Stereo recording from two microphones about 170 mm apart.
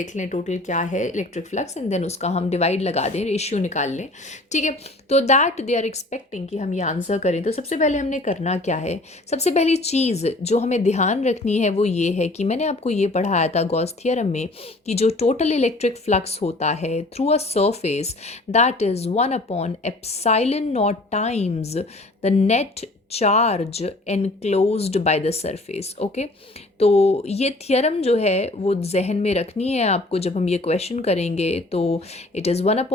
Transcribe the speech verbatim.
देख लें टोटल क्या है इलेक्ट्रिक फ्लक्स एंड देन उसका हम डिवाइड लगा दें, रेशियो निकाल लें, ठीक है। तो दैट दे आर एक्सपेक्टिंग कि हम ये आंसर करें। तो सबसे पहले हमने करना क्या है, सबसे पहली चीज़ जो हमें ध्यान रखनी है वो ये है कि मैंने आपको ये पढ़ाया था गॉस थ्योरम में कि जो टोटल इलेक्ट्रिक फ्लक्स होता है through a surface that is one upon epsilon not times the net charge enclosed by the surface, okay. तो ये थियरम जो है वो जहन में रखनी है आपको जब हम ये क्वेश्चन करेंगे। तो इट इज़ वन अपॉन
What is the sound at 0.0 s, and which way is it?
A woman's voice, 45° left (ahead or behind).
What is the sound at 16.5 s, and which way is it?
A woman's voice, 40° left (ahead or behind).